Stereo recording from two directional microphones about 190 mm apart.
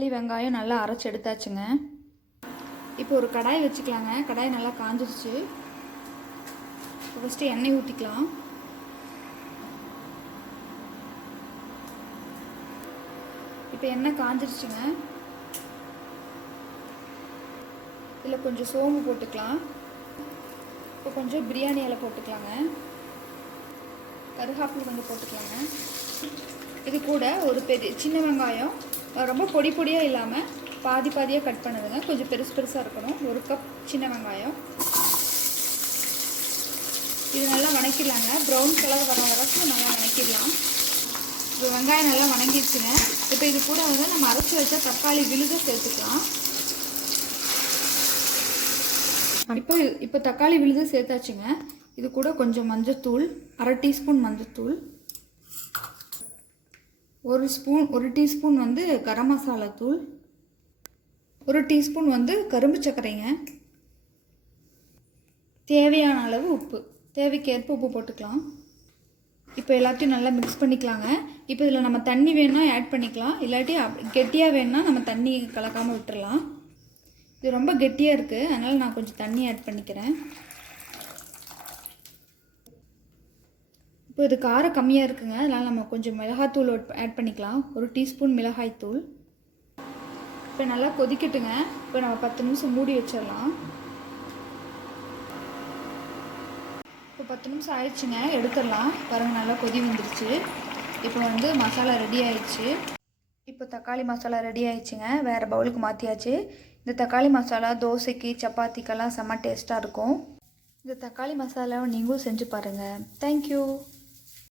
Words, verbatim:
வெங்காயம் நல்லா அரைச்சி எடுத்தாச்சுங்க. இப்போ ஒரு கடாய் வச்சுக்கலாங்க. கடாய் நல்லா காஞ்சிருச்சு. இப்போ ஃபஸ்ட்டு எண்ணெய் ஊற்றிக்கலாம். இப்போ எண்ணெய் காஞ்சிருச்சுங்க. இதில் கொஞ்சம் சோம்பு போட்டுக்கலாம். இப்போ கொஞ்சம் பிரியாணி இலை போட்டுக்கலாங்க. கருகாப்பில் கொஞ்சம் போட்டுக்கலாங்க. இது கூட ஒரு பெரிய சின்ன வெங்காயம் ரொம்ப பொடி பொடியாக இல்லாமல் பாதி பாதியாக கட் பண்ணுதுங்க. கொஞ்சம் பெருசு பெருசாக இருக்கணும். ஒரு கப் சின்ன வெங்காயம். இது நல்லா வணக்கிடலாங்க. ப்ரௌன் கலர் வர வரைக்கும் நல்லா வணக்கிடலாம். இப்போ வெங்காயம் நல்லா வணங்கிடுச்சுங்க. இப்போ இது கூட வந்து நம்ம அரைச்சி வச்ச தக்காளி விழுது சேர்த்துக்கலாம். இப்போ இப்போ தக்காளி விழுது சேர்த்தாச்சுங்க. இது கூட கொஞ்சம் மஞ்சத்தூள், அரை டீஸ்பூன் மஞ்சத்தூள், ஒரு ஸ்பூன் ஒரு டீஸ்பூன் வந்து கரம் மசாலா தூள், ஒரு டீஸ்பூன் வந்து கரும்பு சர்க்கரைங்க, தேவையான அளவு உப்பு, தேவைக்கேற்ப உப்பு போட்டுக்கலாம். இப்போ எல்லாத்தையும் நல்லா மிக்ஸ் பண்ணிக்கலாங்க. இப்போ இதில் நம்ம தண்ணி வேணுன்னா ஆட் பண்ணிக்கலாம். இல்லாட்டி கெட்டியாக வேணுன்னா நம்ம தண்ணி கலக்காமல் விட்டுடலாம். இது ரொம்ப கெட்டியாக இருக்குது, அதனால் நான் கொஞ்சம் தண்ணி ஆட் பண்ணிக்கிறேன். இப்போ இது காரம் கம்மியாக இருக்குங்க, அதனால் நம்ம கொஞ்சம் மிளகாய்த்தூள் ஆட் பண்ணிக்கலாம். ஒரு டீஸ்பூன் மிளகாய்த்தூள். இப்போ நல்லா கொதிக்கட்டுங்க. இப்போ நம்ம பத்து நிமிஷம் மூடி வச்சிடலாம். இப்போ பத்து நிமிஷம் ஆயிடுச்சுங்க, எடுத்துடலாம். பாருங்கள் நல்லா கொதி வந்துருச்சு. இப்போ வந்து மசாலா ரெடி ஆயிடுச்சு. இப்போ தக்காளி மசாலா ரெடி ஆயிடுச்சுங்க. வேறு பவுலுக்கு மாற்றியாச்சு. இந்த தக்காளி மசாலா தோசைக்கு சப்பாத்திக்கெல்லாம் செம்ம டேஸ்ட்டாக இருக்கும். இந்த தக்காளி மசாலாவை நீங்களும் செஞ்சு பாருங்கள். தேங்க்யூ.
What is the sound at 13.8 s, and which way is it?
A woman's voice, 45° right (ahead or behind).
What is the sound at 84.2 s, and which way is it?
A woman's voice, 40° right (ahead or behind).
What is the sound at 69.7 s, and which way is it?
A woman's voice, 40° right (ahead or behind).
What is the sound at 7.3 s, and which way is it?
A woman's voice, 45° right (ahead or behind).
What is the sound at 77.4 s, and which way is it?
A woman's voice, 45° right (ahead or behind).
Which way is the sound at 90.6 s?
40° right (ahead or behind).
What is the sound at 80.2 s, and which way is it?
Water tap, 5° left (ahead or behind).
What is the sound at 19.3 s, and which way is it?
Speech, 40° right (ahead or behind).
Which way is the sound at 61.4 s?
40° right (ahead or behind).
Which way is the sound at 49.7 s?
55° right (ahead or behind).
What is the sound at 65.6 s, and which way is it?
A woman's voice, 35° right (ahead or behind).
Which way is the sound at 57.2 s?
50° right (ahead or behind).